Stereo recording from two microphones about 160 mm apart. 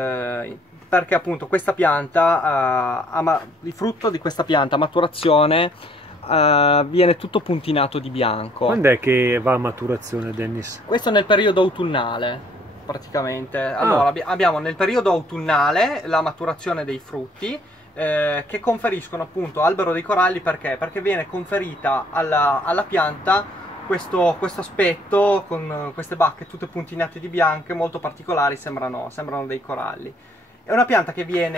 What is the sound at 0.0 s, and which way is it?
Speech, 10° left (ahead or behind).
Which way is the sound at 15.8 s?
Centre (ahead or behind).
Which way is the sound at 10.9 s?
30° left (ahead or behind).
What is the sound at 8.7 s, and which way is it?
Speech, 15° right (ahead or behind).